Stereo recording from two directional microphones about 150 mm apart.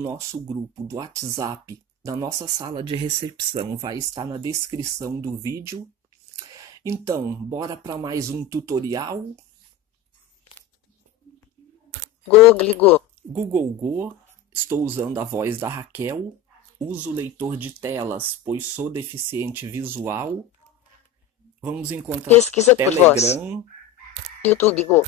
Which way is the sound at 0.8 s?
25° right (ahead or behind).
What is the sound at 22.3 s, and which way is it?
Speech, 50° left (ahead or behind).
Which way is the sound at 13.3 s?
15° right (ahead or behind).